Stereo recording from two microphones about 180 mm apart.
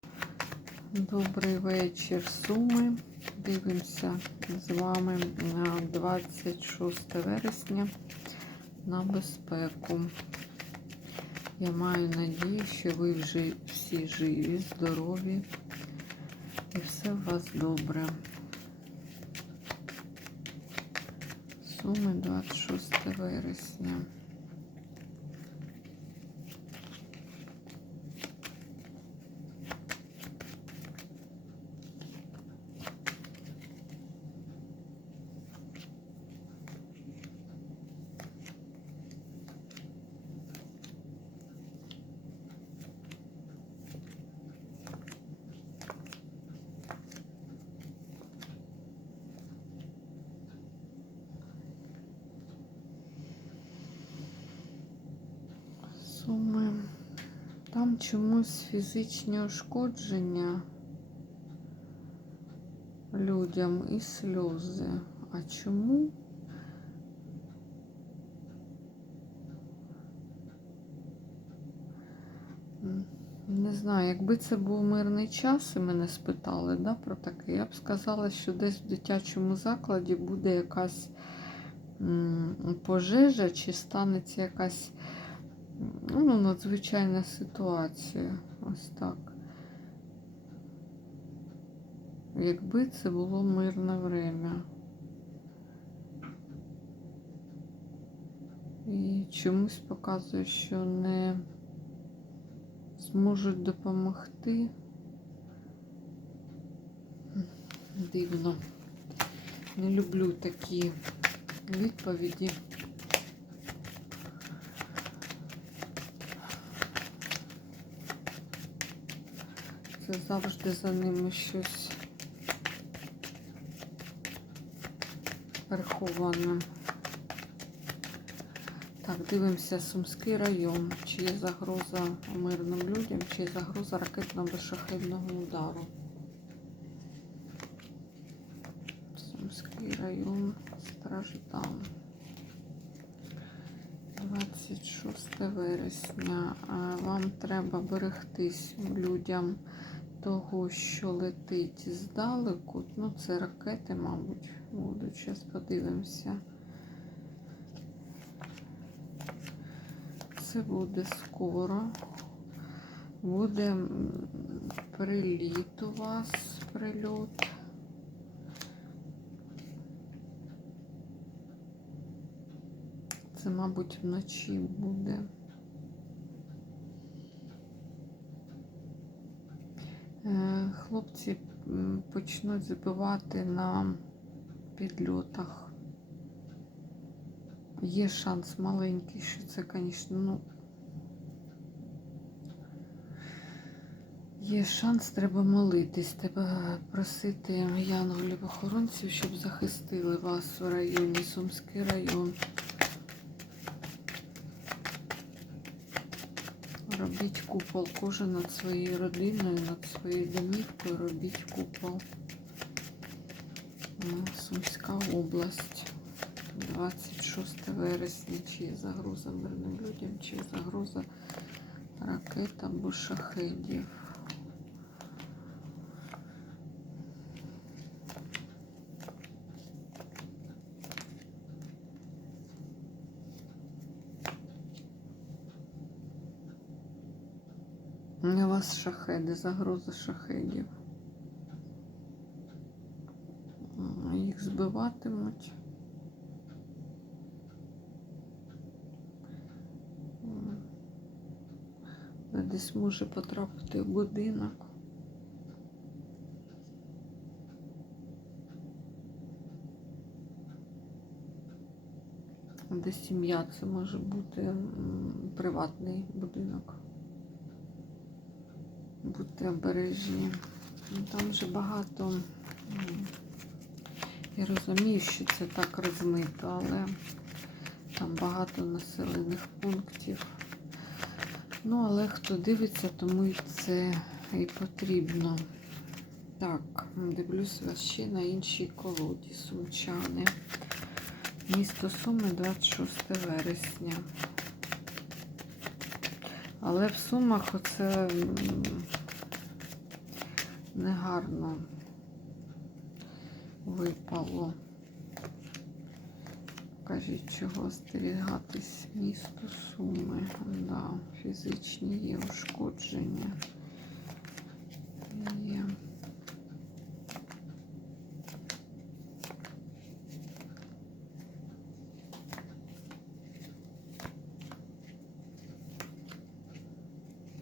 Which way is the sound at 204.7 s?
5° left (ahead or behind).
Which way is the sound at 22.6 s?
Centre (ahead or behind).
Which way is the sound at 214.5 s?
5° left (ahead or behind).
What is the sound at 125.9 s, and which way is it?
Speech, 5° left (ahead or behind).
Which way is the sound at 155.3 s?
15° left (ahead or behind).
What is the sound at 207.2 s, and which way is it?
Speech, 10° left (ahead or behind).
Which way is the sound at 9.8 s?
Centre (ahead or behind).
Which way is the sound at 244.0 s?
20° left (ahead or behind).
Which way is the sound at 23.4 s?
20° left (ahead or behind).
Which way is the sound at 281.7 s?
20° left (ahead or behind).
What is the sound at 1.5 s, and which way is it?
Speech, 15° left (ahead or behind).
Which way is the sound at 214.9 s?
20° left (ahead or behind).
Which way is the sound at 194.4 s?
15° left (ahead or behind).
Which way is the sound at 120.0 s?
15° left (ahead or behind).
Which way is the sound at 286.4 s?
30° left (ahead or behind).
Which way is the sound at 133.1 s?
20° left (ahead or behind).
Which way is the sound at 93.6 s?
25° left (ahead or behind).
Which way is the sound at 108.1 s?
30° left (ahead or behind).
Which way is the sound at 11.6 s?
20° left (ahead or behind).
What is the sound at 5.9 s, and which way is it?
Speech, 15° left (ahead or behind).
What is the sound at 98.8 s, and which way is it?
Speech, 20° left (ahead or behind).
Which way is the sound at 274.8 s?
20° left (ahead or behind).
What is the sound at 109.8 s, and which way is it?
Speech, 30° left (ahead or behind).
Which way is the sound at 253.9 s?
15° left (ahead or behind).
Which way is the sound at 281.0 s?
5° right (ahead or behind).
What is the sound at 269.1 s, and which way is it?
A woman's voice, 15° left (ahead or behind).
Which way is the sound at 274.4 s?
30° left (ahead or behind).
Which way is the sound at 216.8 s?
20° left (ahead or behind).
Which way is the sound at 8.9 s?
20° left (ahead or behind).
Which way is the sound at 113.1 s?
5° right (ahead or behind).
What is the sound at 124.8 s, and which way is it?
Shuffling cards, 5° left (ahead or behind).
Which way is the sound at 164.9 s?
25° left (ahead or behind).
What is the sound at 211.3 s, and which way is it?
Speech, 5° left (ahead or behind).